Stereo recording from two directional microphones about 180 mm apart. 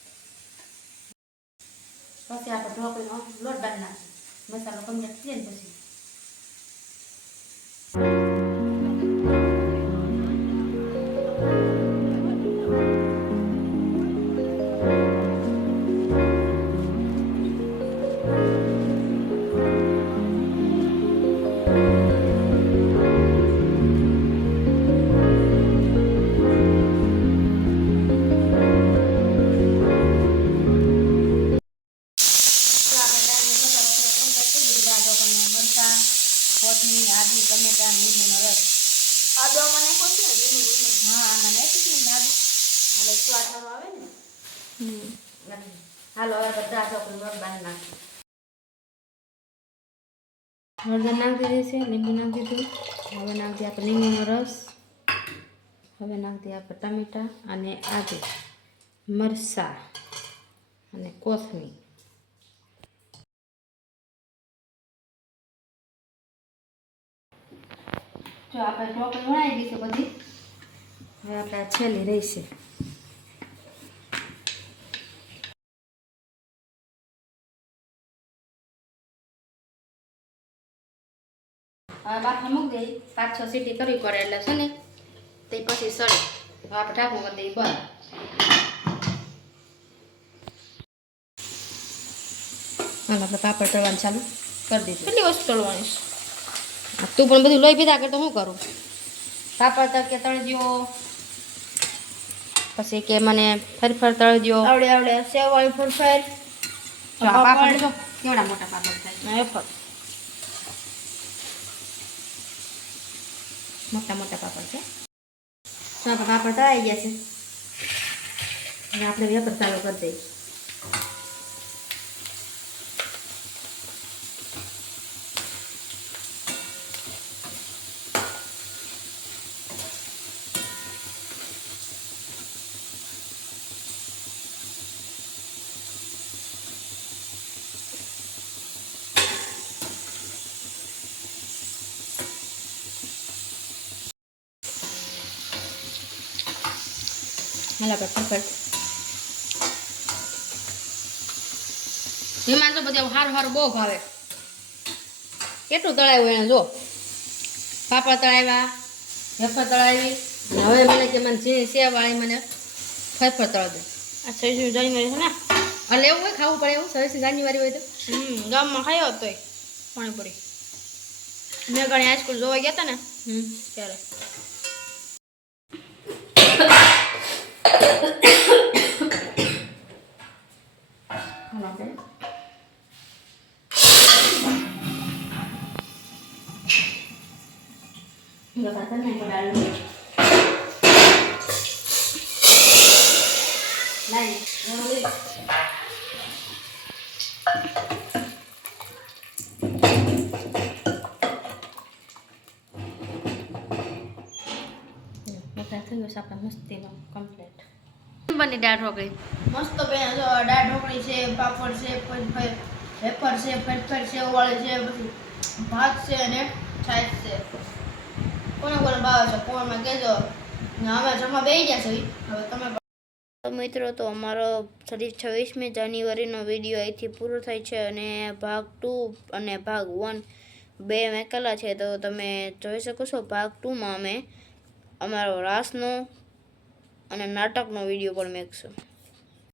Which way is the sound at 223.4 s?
5° left (ahead or behind).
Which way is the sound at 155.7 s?
60° left (ahead or behind).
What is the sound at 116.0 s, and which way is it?
Speech, 75° left (ahead or behind).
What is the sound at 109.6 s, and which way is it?
Speech, 25° right (ahead or behind).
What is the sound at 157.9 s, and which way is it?
Speech, 55° left (ahead or behind).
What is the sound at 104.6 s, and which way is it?
Speech, 45° right (ahead or behind).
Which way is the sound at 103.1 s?
15° left (ahead or behind).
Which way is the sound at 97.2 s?
45° left (ahead or behind).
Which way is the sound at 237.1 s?
5° left (ahead or behind).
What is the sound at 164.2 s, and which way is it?
Speech, 5° right (ahead or behind).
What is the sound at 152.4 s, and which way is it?
A man's voice, 25° left (ahead or behind).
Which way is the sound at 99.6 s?
65° left (ahead or behind).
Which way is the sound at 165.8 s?
60° left (ahead or behind).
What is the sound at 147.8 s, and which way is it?
Frying, 30° left (ahead or behind).